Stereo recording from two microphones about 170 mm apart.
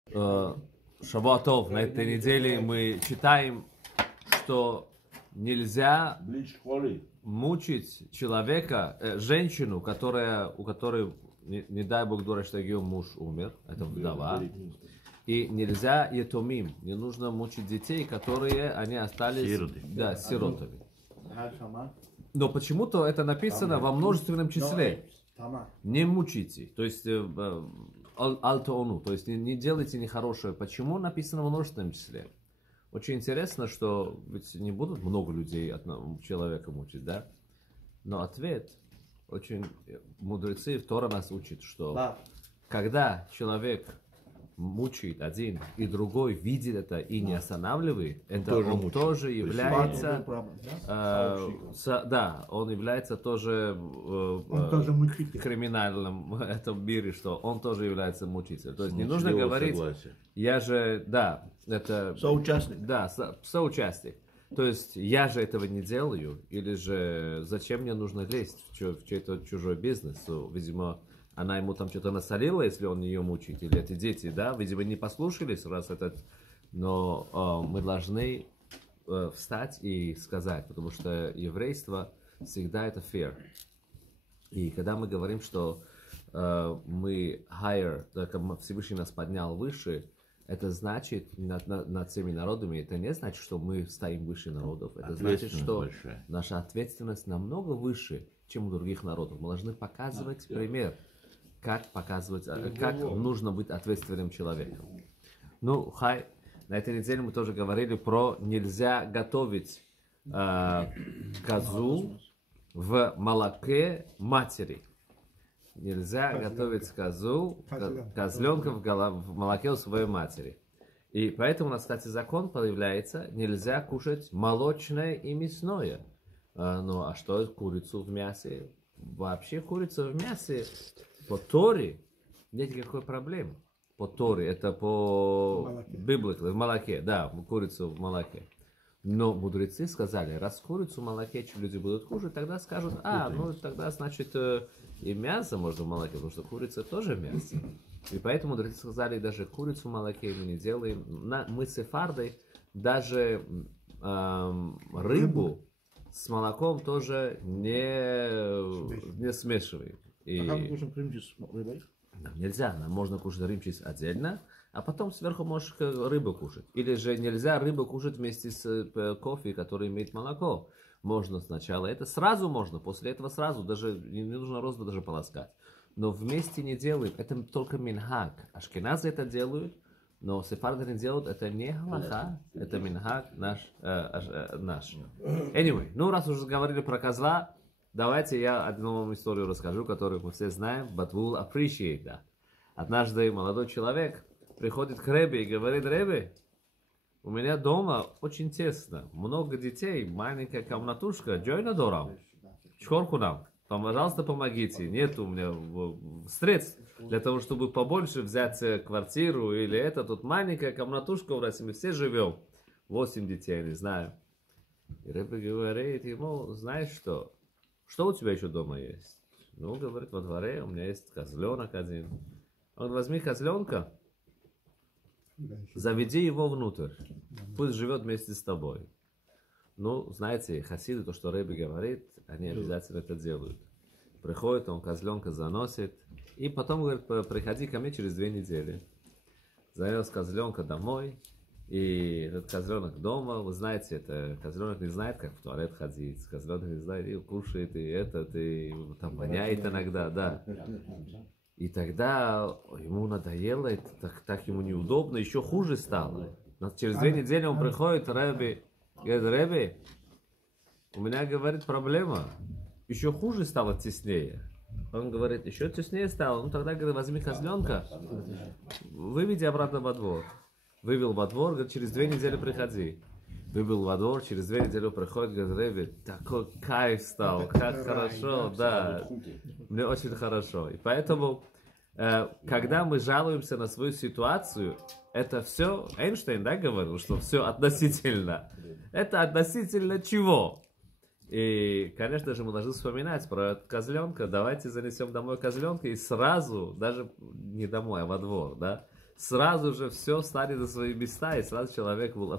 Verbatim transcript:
Шавуа тов, на этой неделе мы читаем, что нельзя мучить человека, э, женщину, которая, у которой, не, не дай Бог, дура, что ее муж умер, это вдова. И нельзя етомим, не нужно мучить детей, которые они остались Сироты. Да, сиротами. Но почему-то это написано во множественном числе. Не мучите, то есть алтоону, то есть не делайте нехорошее. Почему написано во множественном числе? Очень интересно, что ведь не будут много людей одного человека мучить, да? Но ответ, очень мудрецы Тора нас учат, что да. Когда человек мучает один, и другой видит это и не останавливает, это тоже он мучает. Тоже является, э, с, да, он является тоже, э, он тоже криминальным в этом мире, что он тоже является мучителем. То есть не нужно говорить, согласие. Я же, да, это соучастник. Да, со, соучастник. То есть я же этого не делаю, или же зачем мне нужно лезть в, в чей-то чужой бизнес? Видимо, она ему там что-то насолила, если он ее мучит, или эти дети, да, видимо, не послушались, раз этот, но э, мы должны э, встать и сказать, потому что еврейство всегда это fair. И когда мы говорим, что э, мы higher, да, Всевышний нас поднял выше, это значит, над, над, над всеми народами, это не значит, что мы стоим выше народов, это значит, что большая. Наша ответственность намного выше, чем у других народов. Мы должны показывать а, пример. Как показывать, как нужно быть ответственным человеком. Ну, хай, на этой неделе мы тоже говорили про нельзя готовить э, козу в молоке матери. Нельзя Козленка. готовить козу, Козленка, козленка в, голов, в молоке у своей матери. И поэтому у нас, кстати, закон появляется, нельзя кушать молочное и мясное. Э, ну, а что курицу в мясе? Вообще курица в мясе... По Торе нет никакой проблемы. По Торе, это по Библии, в молоке, да, курицу в молоке. Но мудрецы сказали, раз курицу в молоке люди будут кушать, тогда скажут, а, ну тогда значит и мясо можно в молоке, потому что курица тоже мясо. И поэтому мудрецы сказали, даже курицу в молоке мы не делаем. Мы с сефардой даже эм, рыбу с молоком тоже не, не смешиваем. И... А как мы кушаем крем-чиз с рыбой? Нам нельзя, нам можно кушать крем-чиз отдельно, а потом сверху можешь рыбу кушать. Или же нельзя рыбу кушать вместе с кофе, который имеет молоко. Можно сначала это, сразу можно, после этого сразу, даже не нужно розу даже полоскать. Но вместе не делаем, это только минхаг. Ашкеназы это делают, но сефарды не делают, это не галаха, это минхаг наш. Э, э, наш. Anyway, ну раз уже говорили про козла, давайте я одну вам историю расскажу, которую мы все знаем, but we'll appreciate that. Однажды молодой человек приходит к Ребе и говорит: Ребе, у меня дома очень тесно, много детей, маленькая комнатушка, джойна дорам, чхорку нам, пожалуйста, помогите, нет у меня средств для того, чтобы побольше взять квартиру или это, тут маленькая комнатушка в России, мы все живем, восемь детей, не знаю. И Ребе говорит ему: знаешь что, что у тебя еще дома есть? Ну, говорит, во дворе у меня есть козленок один. Он: возьми козленка, заведи его внутрь, пусть живет вместе с тобой. Ну, знаете, хасиды, то, что Ребе говорит, они обязательно это делают. Приходит, он козленка заносит, и потом говорит: приходи ко мне через две недели. Занес козленка домой, и этот козленок дома, вы знаете, это козленок не знает, как в туалет ходить, козленок не знает, и кушает, и этот, и там воняет иногда, да. И тогда ему надоело, так, так ему неудобно, еще хуже стало. Через две недели он приходит, Ребе, говорит: Ребе, у меня, говорит, проблема, еще хуже стало, теснее. Он говорит: еще теснее стало, ну тогда, говорит, возьми козленка, выведи обратно во двор. Вывел во двор, говорит: через две недели приходи. Вывел во двор, через две недели приходит, говорит: Ребе, такой кайф стал, как хорошо, да, мне очень хорошо. И поэтому, э, когда мы жалуемся на свою ситуацию, это все, Эйнштейн, да, говорил, что все относительно. Это относительно чего? И, конечно же, мы должны вспоминать про козленка. Давайте занесем домой козленка и сразу, даже не домой, а во двор, да, сразу же все станет на свои места, и сразу человек был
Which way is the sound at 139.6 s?
15° left (ahead or behind).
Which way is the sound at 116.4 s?
15° left (ahead or behind).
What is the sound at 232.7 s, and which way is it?
Speech, 15° left (ahead or behind).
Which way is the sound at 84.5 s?
15° left (ahead or behind).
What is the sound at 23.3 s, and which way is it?
Speech, 15° left (ahead or behind).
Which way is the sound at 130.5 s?
20° right (ahead or behind).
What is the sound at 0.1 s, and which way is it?
Speech, 15° left (ahead or behind).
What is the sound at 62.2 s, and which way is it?
Speech, 5° left (ahead or behind).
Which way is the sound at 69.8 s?
15° left (ahead or behind).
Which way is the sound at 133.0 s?
15° left (ahead or behind).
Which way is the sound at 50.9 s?
15° left (ahead or behind).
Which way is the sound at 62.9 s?
15° left (ahead or behind).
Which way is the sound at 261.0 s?
15° left (ahead or behind).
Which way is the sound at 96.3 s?
15° left (ahead or behind).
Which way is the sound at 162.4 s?
15° left (ahead or behind).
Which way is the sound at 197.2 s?
10° left (ahead or behind).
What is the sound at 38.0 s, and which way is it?
Speech, 15° left (ahead or behind).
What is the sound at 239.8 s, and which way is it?
Speech, 15° left (ahead or behind).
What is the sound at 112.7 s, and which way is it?
Speech, 15° left (ahead or behind).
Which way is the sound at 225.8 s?
15° left (ahead or behind).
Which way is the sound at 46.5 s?
15° left (ahead or behind).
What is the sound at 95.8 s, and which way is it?
Speech, 10° right (ahead or behind).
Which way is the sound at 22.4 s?
15° left (ahead or behind).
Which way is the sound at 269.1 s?
10° left (ahead or behind).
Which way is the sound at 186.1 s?
15° left (ahead or behind).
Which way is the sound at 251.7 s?
15° left (ahead or behind).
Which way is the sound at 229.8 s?
15° left (ahead or behind).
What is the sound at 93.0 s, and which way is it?
Speech, 20° left (ahead or behind).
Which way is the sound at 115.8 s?
15° left (ahead or behind).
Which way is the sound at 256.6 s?
15° left (ahead or behind).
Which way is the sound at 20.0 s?
15° left (ahead or behind).